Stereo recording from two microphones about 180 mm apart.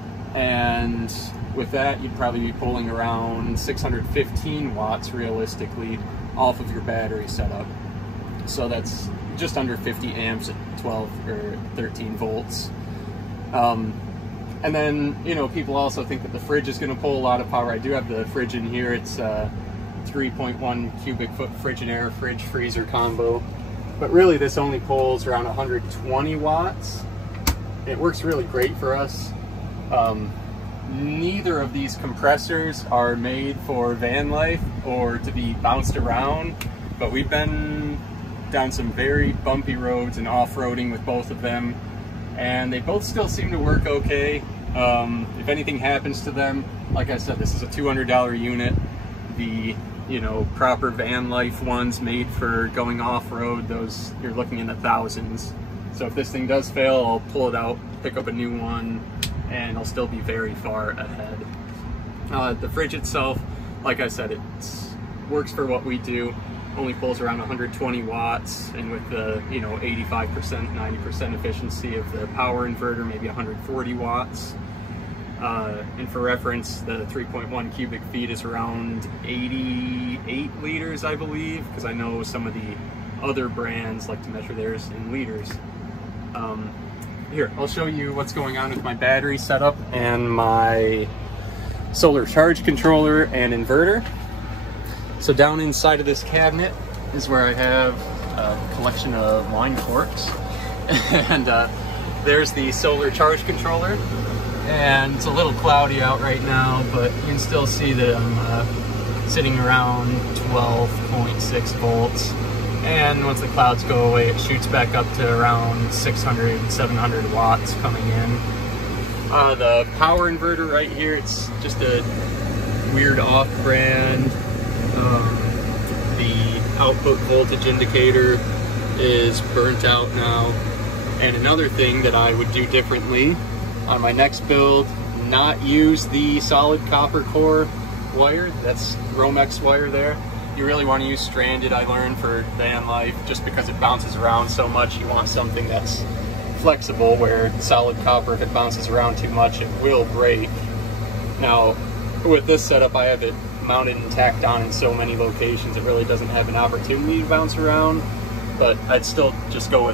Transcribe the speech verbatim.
And with that, you'd probably be pulling around six hundred fifteen watts realistically off of your battery setup. So that's just under fifty amps at twelve or thirteen volts. Um, and then, you know, people also think that the fridge is going to pull a lot of power. I do have the fridge in here. It's a three point one cubic foot Frigidaire fridge freezer combo. But really this only pulls around one hundred twenty watts. It works really great for us. Um, neither of these compressors are made for van life or to be bounced around, but we've been down some very bumpy roads and off-roading with both of them, and they both still seem to work okay. Um, if anything happens to them, like I said, this is a two hundred dollar unit. The you know proper van life ones made for going off-road, those you're looking in the thousands. So if this thing does fail, I'll pull it out, pick up a new one, and I'll still be very far ahead. Uh, the fridge itself, like I said, it works for what we do. Only pulls around one hundred twenty watts, and with the you know eighty-five percent, ninety percent efficiency of the power inverter, maybe one hundred forty watts. Uh, and for reference, the three point one cubic feet is around eighty-eight liters, I believe, because I know some of the other brands like to measure theirs in liters. Um, here, I'll show you what's going on with my battery setup and my solar charge controller and inverter. So down inside of this cabinet is where I have a collection of wine corks. And uh, there's the solar charge controller. And it's a little cloudy out right now, but you can still see that I'm uh, sitting around twelve point six volts. And once the clouds go away, it shoots back up to around six hundred, seven hundred watts coming in. Uh, the power inverter right here, it's just a weird off-brand. Um, the output voltage indicator is burnt out now. And another thing that I would do differently on my next build, not use the solid copper core wire. That's Romex wire there. You really want to use stranded, I learned, for van life, just because it bounces around so much. You want something that's flexible, where solid copper, if it bounces around too much, it will break. Now, with this setup, I have it mounted and tacked on in so many locations, it really doesn't have an opportunity to bounce around, but I'd still just go with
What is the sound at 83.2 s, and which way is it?
Speech, 5° right (ahead or behind).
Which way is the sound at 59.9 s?
5° right (ahead or behind).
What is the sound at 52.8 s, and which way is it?
Speech, 15° right (ahead or behind).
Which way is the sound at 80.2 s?
Centre (ahead or behind).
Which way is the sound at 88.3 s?
Centre (ahead or behind).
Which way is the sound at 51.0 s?
10° right (ahead or behind).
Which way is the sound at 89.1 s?
15° right (ahead or behind).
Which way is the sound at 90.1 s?
5° right (ahead or behind).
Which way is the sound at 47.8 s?
Centre (ahead or behind).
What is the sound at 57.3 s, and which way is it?
Speech, 10° right (ahead or behind).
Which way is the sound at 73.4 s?
5° right (ahead or behind).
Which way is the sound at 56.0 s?
5° right (ahead or behind).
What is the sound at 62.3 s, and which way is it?
Speech, centre (ahead or behind).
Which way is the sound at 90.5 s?
15° right (ahead or behind).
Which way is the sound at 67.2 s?
5° right (ahead or behind).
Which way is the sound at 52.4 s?
Centre (ahead or behind).